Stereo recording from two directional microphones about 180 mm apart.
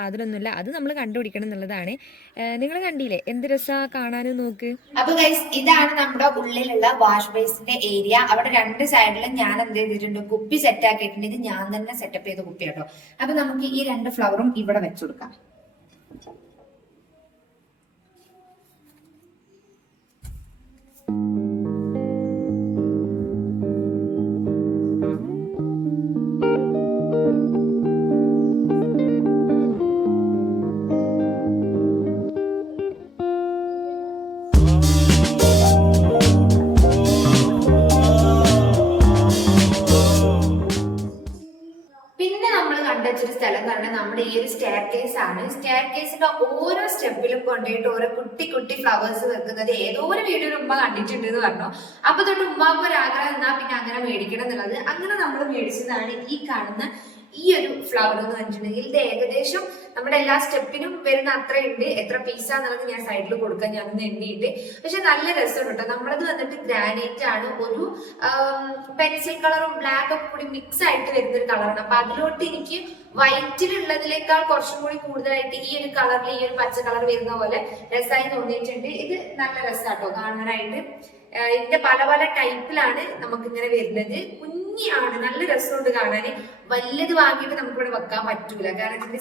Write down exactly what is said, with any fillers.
അതിലൊന്നുമില്ല, അത് നമ്മൾ കണ്ടുപിടിക്കണം എന്നുള്ളതാണ്. നിങ്ങൾ കണ്ടില്ലേ എന്ത് രസാ കാണാനും നോക്ക്. അപ്പൊ ഗൈസ് ഇതാണ് നമ്മുടെ ഉള്ളിലുള്ള വാഷ് ബേസിന്റെ ഏരിയ. അവിടെ രണ്ട് സൈഡിലും ഞാൻ എന്ത് ചെയ്തിട്ടുണ്ട്, കുപ്പി സെറ്റ് ആക്കിയിട്ടുണ്ട്. ഇത് ഞാൻ തന്നെ സെറ്റപ്പ് ചെയ്ത കുപ്പി കേട്ടോ. അപ്പൊ നമുക്ക് ഈ രണ്ട് ഫ്ലവറും ഇവിടെ വെച്ചു കൊടുക്കാം. സ്ഥലം എന്ന് പറഞ്ഞാൽ നമ്മുടെ ഈ ഒരു സ്റ്റെയർ കേസ് ആണ്. സ്റ്റെയർ കേസിന്റെ ഓരോ സ്റ്റെപ്പിലും കൊണ്ടുപോയിട്ട് ഓരോ കുട്ടി കുട്ടി ഫ്ലവേഴ്സ് വെക്കുന്നത് ഏതോ ഒരു വീഡിയോയിൽ ഉമ്മ കണ്ടിട്ടുണ്ട് എന്ന് പറഞ്ഞു. അപ്പൊ തൊട്ട് ഉമ്മാക്ക് ഒരു ആഗ്രഹം എന്നാ പിന്നെ അങ്ങനെ മേടിക്കണം എന്നുള്ളത്. അങ്ങനെ നമ്മൾ മേടിച്ചതാണ് ഈ കാണുന്ന ഈ ഒരു ഫ്ലവർ എന്ന് പറഞ്ഞിട്ടുണ്ടെങ്കിൽ. ഇത് ഏകദേശം നമ്മുടെ എല്ലാ സ്റ്റെപ്പിനും വരുന്ന അത്ര ഉണ്ട്. എത്ര പീസാന്നുള്ളത് ഞാൻ സൈഡിൽ കൊടുക്കാൻ ഞാൻ ഒന്ന് എണ്ണിയിട്ട്. പക്ഷെ നല്ല രസം കേട്ടോ. നമ്മളത് വന്നിട്ട് ഗ്രാനൈറ്റ് ആണ്, ഒരു പെൻസിൽ കളറും ബ്ലാക്ക് ഒക്കെ കൂടി മിക്സ് ആയിട്ട് വരുന്ന ഒരു കളറാണ്. അപ്പൊ അതിലോട്ട് എനിക്ക് വൈറ്റിലുള്ളതിനേക്കാൾ കുറച്ചും കൂടി കൂടുതലായിട്ട് ഈ ഒരു കളറിൽ ഈ ഒരു പച്ച കളർ വരുന്ന പോലെ രസമായി തോന്നിയിട്ടുണ്ട്. ഇത് നല്ല രസാട്ടോ കാണാനായിട്ട്. ഇതിന്റെ പല പല ടൈപ്പിലാണ് നമുക്ക് ഇങ്ങനെ വരുന്നത്. കുഞ്ഞിയാണ്, നല്ല രസമുണ്ട് കാണാന്. വലുത് വാങ്ങിയിട്ട് നമുക്ക് ഇവിടെ വെക്കാൻ പറ്റൂല, കാരണം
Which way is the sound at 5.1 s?
35° left (ahead or behind).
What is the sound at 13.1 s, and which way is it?
A woman's voice, 50° left (ahead or behind).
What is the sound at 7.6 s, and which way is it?
A woman's voice, 35° left (ahead or behind).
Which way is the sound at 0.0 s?
60° left (ahead or behind).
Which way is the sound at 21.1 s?
Centre (ahead or behind).